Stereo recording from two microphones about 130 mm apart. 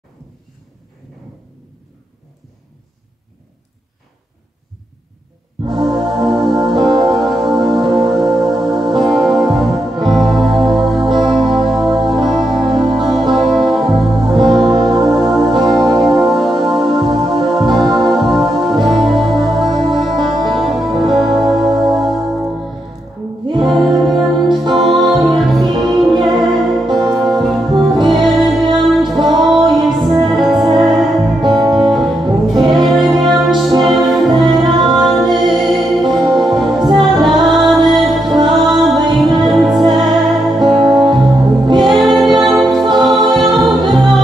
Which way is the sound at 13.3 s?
Centre (ahead or behind).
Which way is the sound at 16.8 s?
35° right (ahead or behind).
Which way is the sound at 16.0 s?
Centre (ahead or behind).